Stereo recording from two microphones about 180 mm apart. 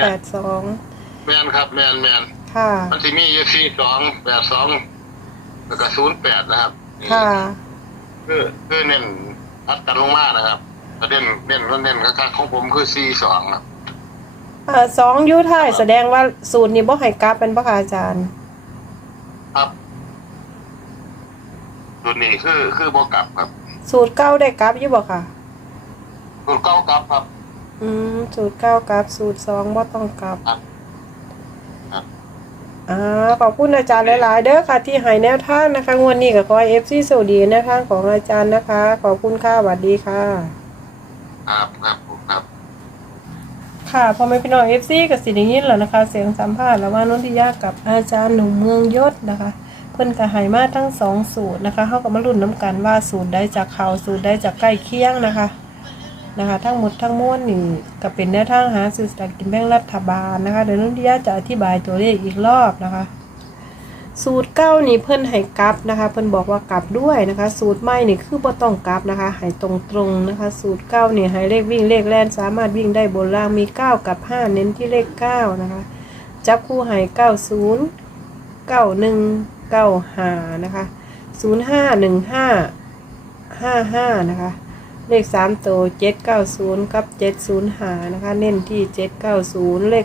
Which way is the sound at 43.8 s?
5° right (ahead or behind).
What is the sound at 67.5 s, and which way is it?
A woman's voice, 5° left (ahead or behind).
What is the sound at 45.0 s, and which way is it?
A woman's voice, 10° right (ahead or behind).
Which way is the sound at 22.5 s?
65° left (ahead or behind).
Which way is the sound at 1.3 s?
60° left (ahead or behind).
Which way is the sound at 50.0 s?
10° right (ahead or behind).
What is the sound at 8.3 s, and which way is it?
Speech, 60° left (ahead or behind).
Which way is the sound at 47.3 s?
25° right (ahead or behind).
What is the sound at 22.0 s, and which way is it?
Speech, 65° left (ahead or behind).